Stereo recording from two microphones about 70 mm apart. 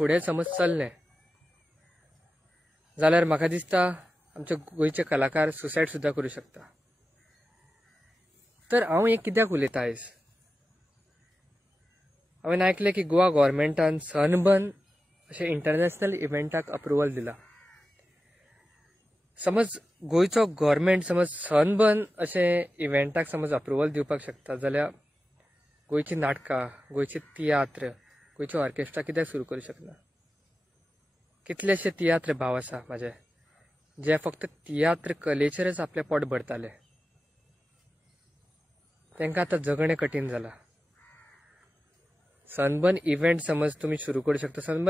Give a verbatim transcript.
फुडें समज चल्लें जाल्यार म्हाका दिसता आमचे गोंयचे कलाकार सुसायड सुद्दां करूं शकता। तर हांव हें कित्याक उलयता आयज? हांवें आयकलें की गोवा गव्हर्मेंटान सनबर्न अशें इंटरनॅशनल इव्हेंटाक अप्रुवल दिला। समज गोंयचो गव्हर्मेंट समज सनबर्न अशें इव्हेंटाक समज अप्रुवल दिवपाक शकता जाल्यार गोंयची नाटकां, गोंयची तियात्र, गोंयची ऑर्केस्ट्रा कित्याक सुरू करूं शकना? कितलेशे तियात्र भाव आसा म्हाजे जे फक्त तियात्र कलेचेरच आपलें पोट भरताले, तांकां आतां जगणें कठीण जालां। सनबर्न इव्हेंट समज तुमी सुरू करूं शकता। सनबर्न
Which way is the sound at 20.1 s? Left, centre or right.
Centre.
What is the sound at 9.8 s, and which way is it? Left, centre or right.
Speech, centre.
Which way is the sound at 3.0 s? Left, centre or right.
Centre.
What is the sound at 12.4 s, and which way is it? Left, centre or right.
Speech, centre.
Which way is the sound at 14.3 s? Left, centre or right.
Right.